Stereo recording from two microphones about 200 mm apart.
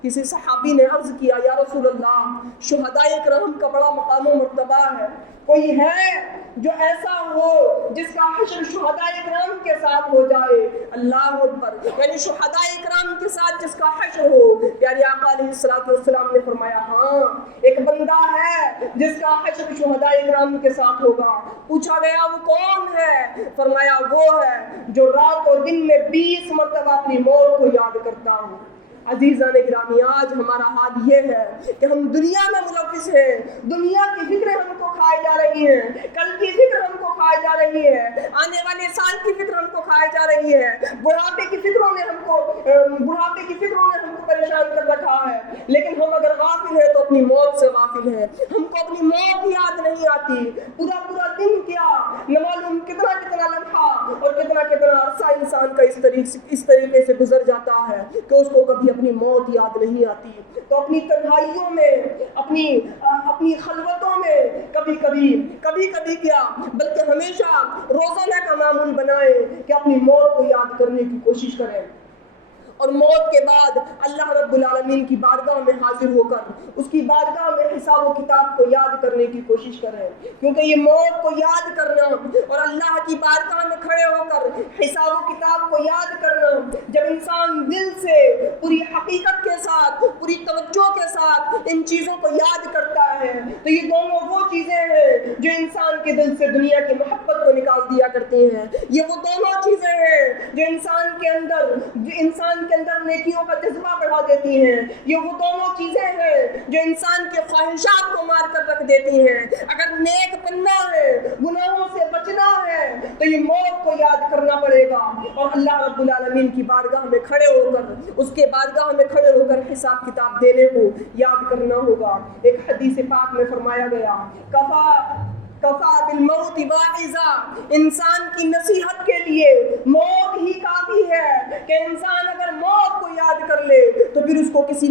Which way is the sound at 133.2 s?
60° left (ahead or behind).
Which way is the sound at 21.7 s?
55° left (ahead or behind).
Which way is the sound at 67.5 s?
65° left (ahead or behind).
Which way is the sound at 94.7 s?
45° left (ahead or behind).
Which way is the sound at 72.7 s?
65° left (ahead or behind).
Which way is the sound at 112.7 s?
45° left (ahead or behind).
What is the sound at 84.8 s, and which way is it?
A woman's voice, 50° left (ahead or behind).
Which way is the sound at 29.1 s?
55° left (ahead or behind).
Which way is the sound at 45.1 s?
50° left (ahead or behind).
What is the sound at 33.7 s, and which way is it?
A woman's voice, 40° left (ahead or behind).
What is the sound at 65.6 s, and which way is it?
A man's voice, 65° left (ahead or behind).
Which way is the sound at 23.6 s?
70° left (ahead or behind).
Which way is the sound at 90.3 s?
60° left (ahead or behind).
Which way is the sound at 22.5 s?
65° left (ahead or behind).